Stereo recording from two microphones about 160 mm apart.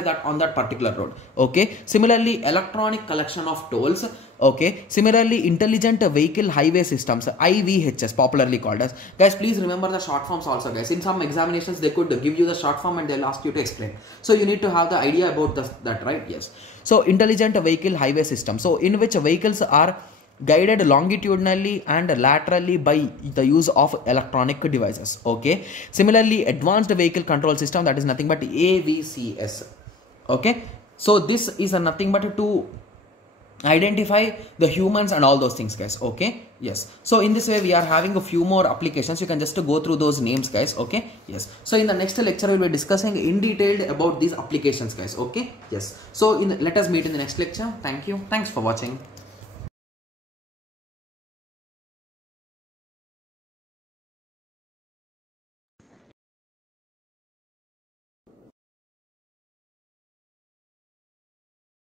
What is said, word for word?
that on that particular road. Okay. Similarly, electronic collection of tolls. Okay. Similarly, intelligent vehicle highway systems, I V H S, popularly called as. Guys, please remember the short forms also, guys. In some examinations, they could give you the short form and they'll ask you to explain. So you need to have the idea about this, that, right? Yes. So intelligent vehicle highway system. So in which vehicles are guided longitudinally and laterally by the use of electronic devices. Okay. Similarly, advanced vehicle control system, that is nothing but A V C S. Okay. So this is a nothing but to identify the humans and all those things, guys. Okay. Yes. So in this way, we are having a few more applications. You can just go through those names, guys. Okay. Yes. So in the next lecture, we will be discussing in detail about these applications, guys. Okay. Yes. So in the, let us meet in the next lecture. Thank you. Thanks for watching.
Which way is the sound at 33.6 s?
45° left (ahead or behind).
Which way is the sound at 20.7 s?
55° left (ahead or behind).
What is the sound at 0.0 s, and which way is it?
Speech, 40° left (ahead or behind).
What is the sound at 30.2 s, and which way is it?
A man's voice, 35° left (ahead or behind).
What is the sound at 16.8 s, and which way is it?
Speech, 55° left (ahead or behind).